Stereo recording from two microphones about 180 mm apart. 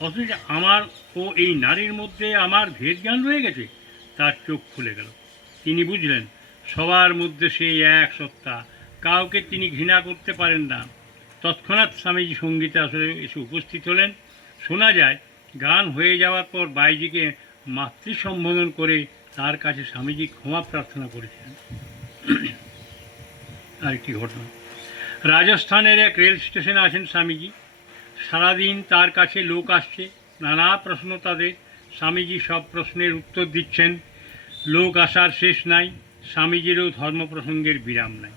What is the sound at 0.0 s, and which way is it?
A man's voice, 15° right (ahead or behind).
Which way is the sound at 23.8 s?
20° right (ahead or behind).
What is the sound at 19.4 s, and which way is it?
A man's voice, 20° right (ahead or behind).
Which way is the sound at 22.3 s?
20° right (ahead or behind).